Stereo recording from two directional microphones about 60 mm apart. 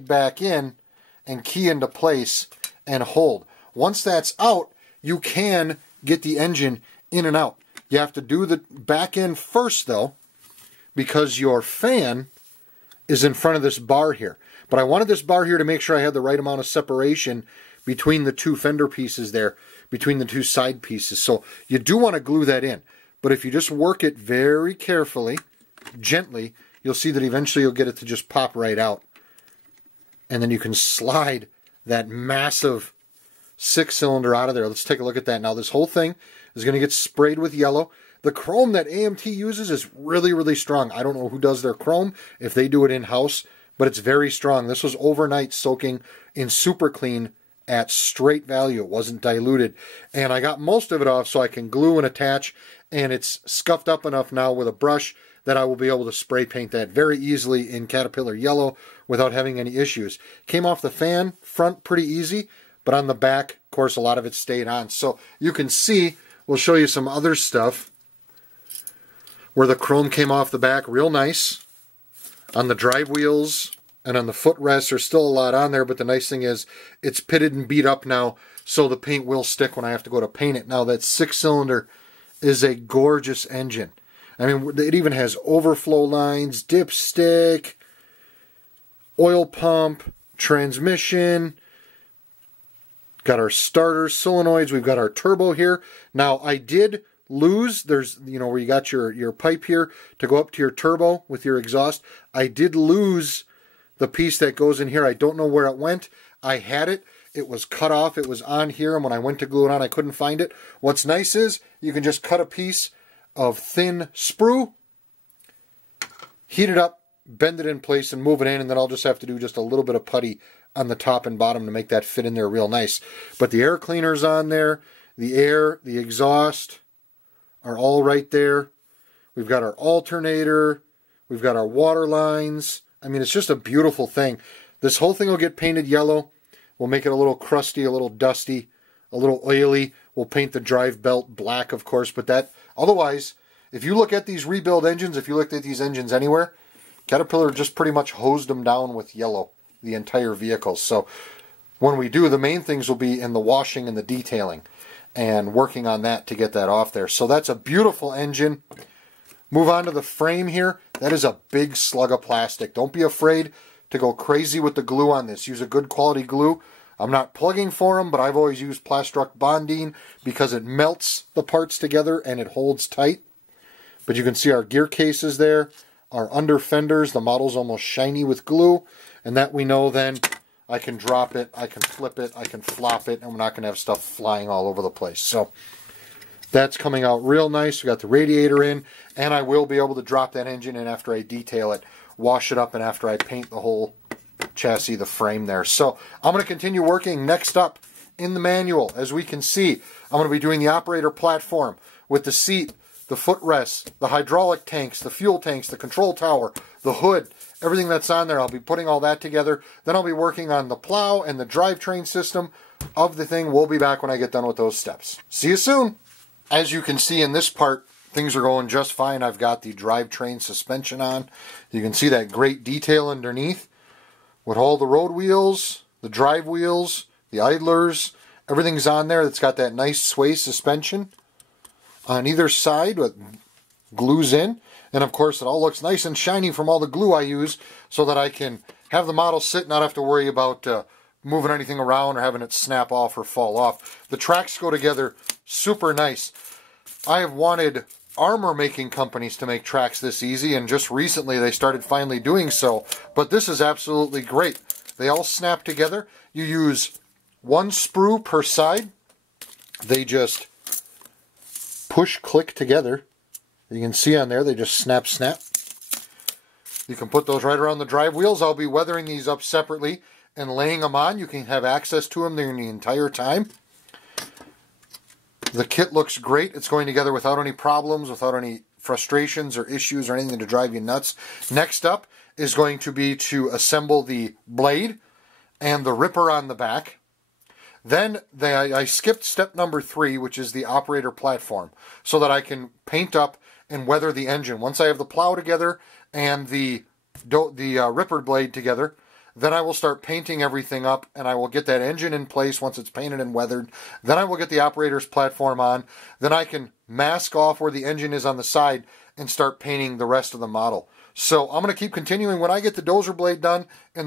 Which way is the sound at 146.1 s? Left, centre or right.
Left.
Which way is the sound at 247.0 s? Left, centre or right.
Left.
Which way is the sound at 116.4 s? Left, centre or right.
Left.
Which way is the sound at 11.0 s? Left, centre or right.
Centre.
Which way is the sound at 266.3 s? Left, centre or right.
Left.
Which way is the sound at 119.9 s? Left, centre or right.
Left.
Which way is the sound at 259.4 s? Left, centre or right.
Centre.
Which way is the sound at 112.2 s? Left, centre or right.
Left.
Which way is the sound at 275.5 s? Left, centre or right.
Centre.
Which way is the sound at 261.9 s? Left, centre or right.
Centre.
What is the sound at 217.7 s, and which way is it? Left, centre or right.
Speech, left.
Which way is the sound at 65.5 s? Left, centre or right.
Centre.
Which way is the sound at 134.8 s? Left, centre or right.
Left.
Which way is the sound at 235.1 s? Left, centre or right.
Left.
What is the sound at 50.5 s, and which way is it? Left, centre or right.
Speech, left.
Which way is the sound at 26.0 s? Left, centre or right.
Left.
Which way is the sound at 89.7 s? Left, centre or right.
Left.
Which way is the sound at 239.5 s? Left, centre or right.
Centre.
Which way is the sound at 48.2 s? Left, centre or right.
Left.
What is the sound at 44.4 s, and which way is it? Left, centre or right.
Speech, left.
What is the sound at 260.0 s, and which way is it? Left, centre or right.
Speech, left.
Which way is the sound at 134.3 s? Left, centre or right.
Left.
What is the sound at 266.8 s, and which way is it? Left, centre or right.
Speech, left.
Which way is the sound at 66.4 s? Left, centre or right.
Right.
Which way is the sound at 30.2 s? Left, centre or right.
Left.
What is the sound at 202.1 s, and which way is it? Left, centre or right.
Speech, left.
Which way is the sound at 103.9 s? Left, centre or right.
Left.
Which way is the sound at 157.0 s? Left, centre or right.
Left.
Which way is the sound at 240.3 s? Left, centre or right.
Left.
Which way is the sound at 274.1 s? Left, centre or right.
Centre.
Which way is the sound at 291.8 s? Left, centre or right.
Left.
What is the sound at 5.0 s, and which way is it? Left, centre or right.
Speech, left.